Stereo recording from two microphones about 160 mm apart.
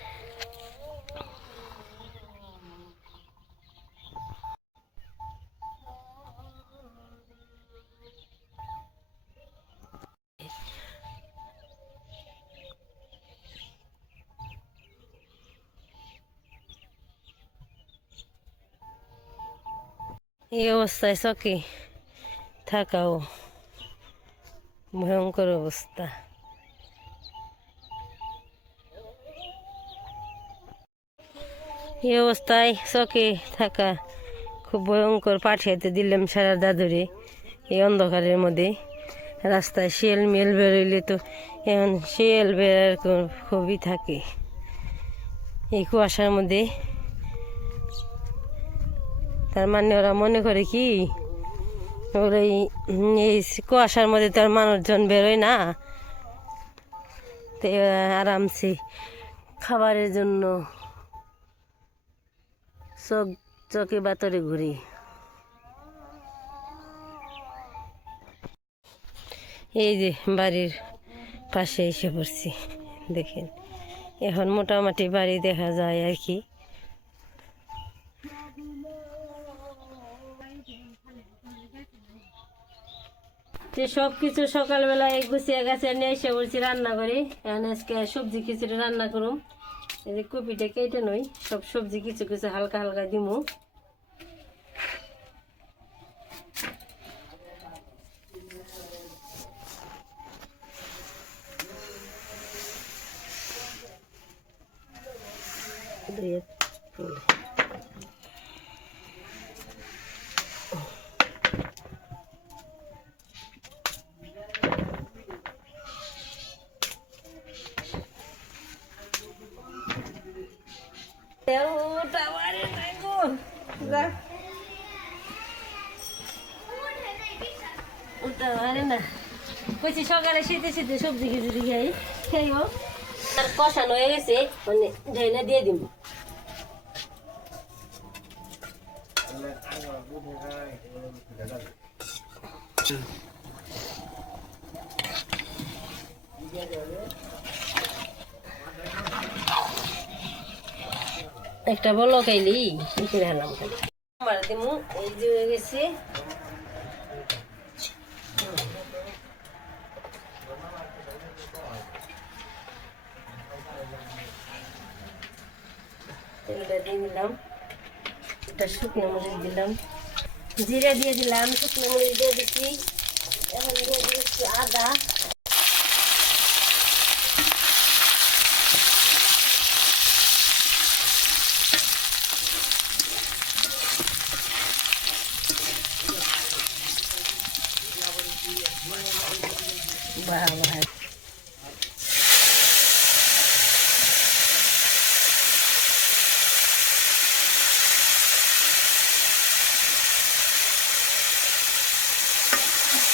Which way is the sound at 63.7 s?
15° left (ahead or behind).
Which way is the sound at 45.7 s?
10° right (ahead or behind).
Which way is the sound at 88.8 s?
10° right (ahead or behind).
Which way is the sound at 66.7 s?
15° right (ahead or behind).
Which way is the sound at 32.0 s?
5° right (ahead or behind).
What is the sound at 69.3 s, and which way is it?
Speech, 5° right (ahead or behind).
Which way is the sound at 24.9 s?
5° left (ahead or behind).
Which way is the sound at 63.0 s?
15° left (ahead or behind).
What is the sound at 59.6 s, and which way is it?
Speech, 15° left (ahead or behind).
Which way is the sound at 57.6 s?
15° right (ahead or behind).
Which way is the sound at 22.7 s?
Centre (ahead or behind).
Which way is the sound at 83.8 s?
10° left (ahead or behind).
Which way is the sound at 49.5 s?
15° right (ahead or behind).